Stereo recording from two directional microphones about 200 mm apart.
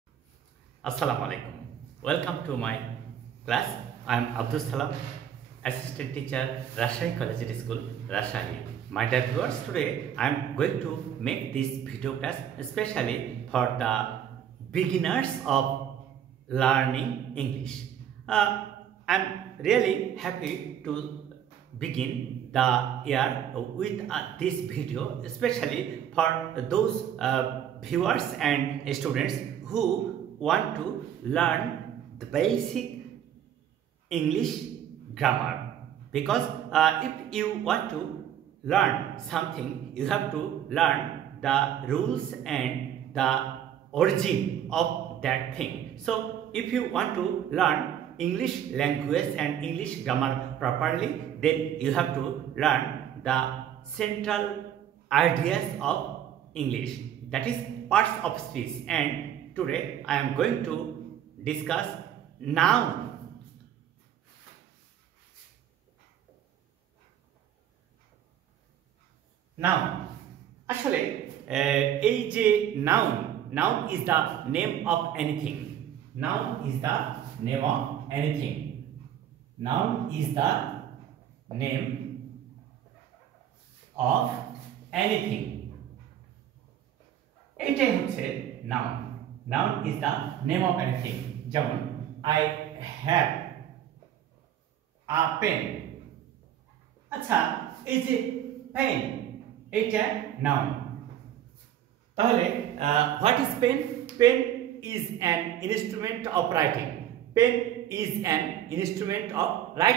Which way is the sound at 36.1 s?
Centre (ahead or behind).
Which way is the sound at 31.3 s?
5° left (ahead or behind).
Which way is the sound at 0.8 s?
5° left (ahead or behind).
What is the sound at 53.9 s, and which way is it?
Speech, centre (ahead or behind).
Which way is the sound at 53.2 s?
5° left (ahead or behind).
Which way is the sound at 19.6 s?
Centre (ahead or behind).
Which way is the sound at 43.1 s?
5° left (ahead or behind).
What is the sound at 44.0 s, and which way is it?
Speech, centre (ahead or behind).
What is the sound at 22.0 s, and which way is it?
A man's voice, 5° left (ahead or behind).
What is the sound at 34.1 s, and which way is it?
A man's voice, centre (ahead or behind).